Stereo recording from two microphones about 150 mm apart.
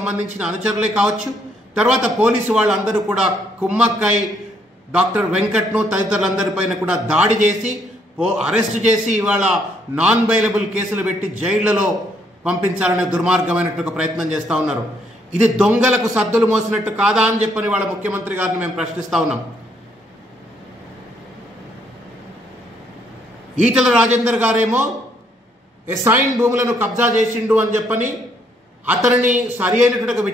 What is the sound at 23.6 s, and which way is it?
A man's voice, 5° right (ahead or behind).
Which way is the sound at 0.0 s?
5° right (ahead or behind).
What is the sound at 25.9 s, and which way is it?
A man's voice, 15° right (ahead or behind).